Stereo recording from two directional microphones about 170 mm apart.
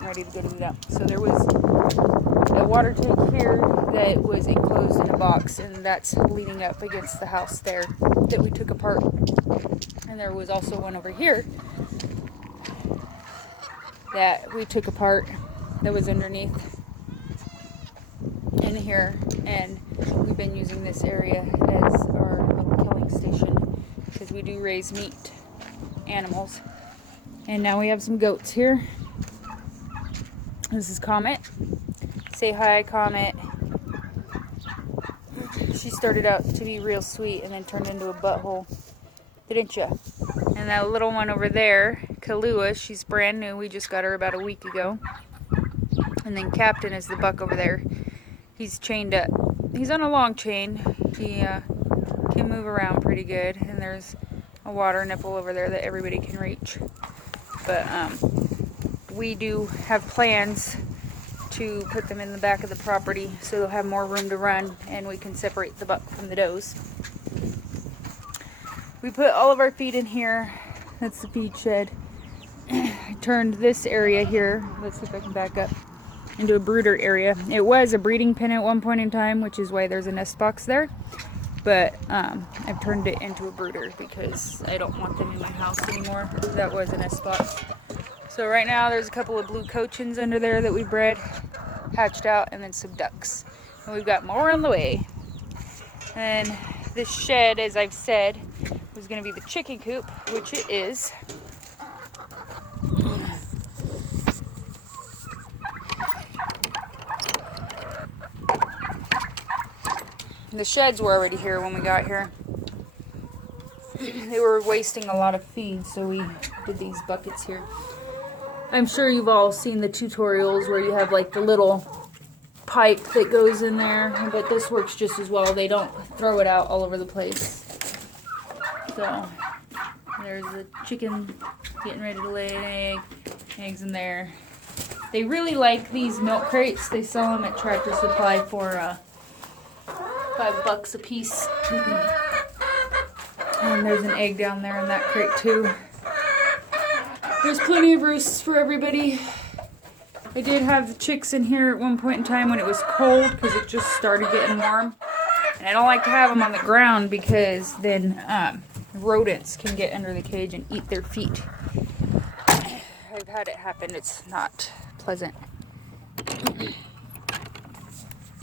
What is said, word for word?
ready to go to the dump. So there was a water tank here that was enclosed in a box, and that's leaning up against the house there that we took apart. And there was also one over here that we took apart that was underneath in here, and we've been using this area as our little killing station because we do raise meat animals. And now we have some goats here. This is Comet. Say hi, Comet. She started out to be real sweet and then turned into a butthole, didn't ya? And that little one over there, Kahlua, she's brand new. We just got her about a week ago. And then Captain is the buck over there. He's chained up. He's on a long chain. He uh, can move around pretty good. And there's a water nipple over there that everybody can reach. But um, we do have plans to put them in the back of the property so they'll have more room to run and we can separate the buck from the does. We put all of our feed in here. That's the feed shed. I turned this area here, let's see if I can back up, into a brooder area. It was a breeding pen at one point in time, which is why there's a nest box there. But um, I've turned it into a brooder because I don't want them in my house anymore. That was a nest box. So right now there's a couple of blue cochins under there that we bred, hatched out, and then some ducks. And we've got more on the way. And this shed, as I've said, was going to be the chicken coop, which it is. The sheds were already here when we got here. They were wasting a lot of feed, so we did these buckets here. I'm sure you've all seen the tutorials where you have like the little pipe that goes in there, but this works just as well. They don't throw it out all over the place. So there's the chicken getting ready to lay an egg. Eggs in there. They really like these milk crates. They sell them at Tractor Supply for uh, five bucks a piece. And there's an egg down there in that crate too. There's plenty of roosts for everybody. I did have the chicks in here at one point in time when it was cold because it just started getting warm. And I don't like to have them on the ground because then um, rodents can get under the cage and eat their feet. I've had it happen. It's not pleasant.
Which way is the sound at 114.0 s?
5° left (ahead or behind).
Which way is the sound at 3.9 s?
20° left (ahead or behind).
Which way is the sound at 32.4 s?
15° left (ahead or behind).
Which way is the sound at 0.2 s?
25° left (ahead or behind).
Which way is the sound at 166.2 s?
25° left (ahead or behind).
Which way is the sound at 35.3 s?
20° left (ahead or behind).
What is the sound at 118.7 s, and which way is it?
Speech, 20° left (ahead or behind).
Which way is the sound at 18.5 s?
30° left (ahead or behind).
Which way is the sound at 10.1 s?
25° left (ahead or behind).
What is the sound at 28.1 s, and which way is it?
Speech, 20° left (ahead or behind).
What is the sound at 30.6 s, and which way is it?
Speech, 15° left (ahead or behind).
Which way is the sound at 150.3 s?
20° right (ahead or behind).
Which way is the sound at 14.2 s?
30° left (ahead or behind).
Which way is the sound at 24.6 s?
35° left (ahead or behind).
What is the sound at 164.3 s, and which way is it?
Speech, 10° left (ahead or behind).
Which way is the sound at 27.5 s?
40° left (ahead or behind).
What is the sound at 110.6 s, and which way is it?
Speech, 25° left (ahead or behind).